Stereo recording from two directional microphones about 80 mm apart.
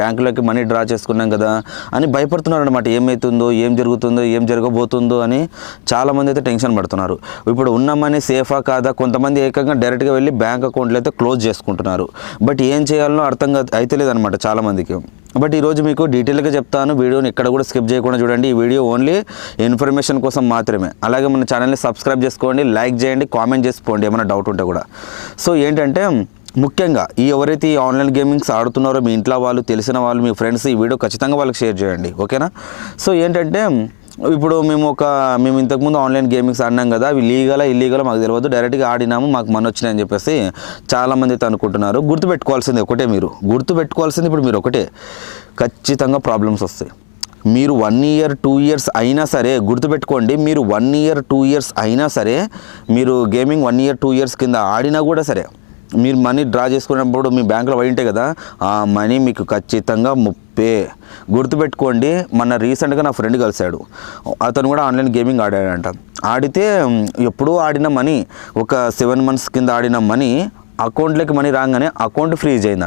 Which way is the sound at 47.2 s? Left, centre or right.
Centre.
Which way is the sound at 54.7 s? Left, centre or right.
Centre.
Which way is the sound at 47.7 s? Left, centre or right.
Left.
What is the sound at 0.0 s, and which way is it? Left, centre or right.
Speech, centre.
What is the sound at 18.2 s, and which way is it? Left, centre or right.
Speech, centre.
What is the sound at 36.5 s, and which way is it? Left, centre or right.
Speech, centre.